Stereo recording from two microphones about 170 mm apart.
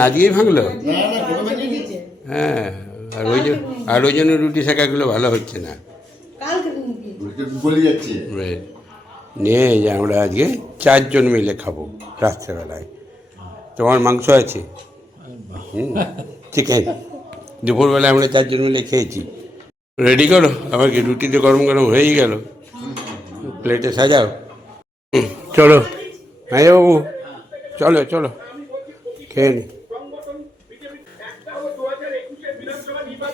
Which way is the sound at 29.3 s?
20° right (ahead or behind).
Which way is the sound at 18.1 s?
25° right (ahead or behind).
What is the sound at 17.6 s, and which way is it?
A man's voice, centre (ahead or behind).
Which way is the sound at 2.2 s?
5° left (ahead or behind).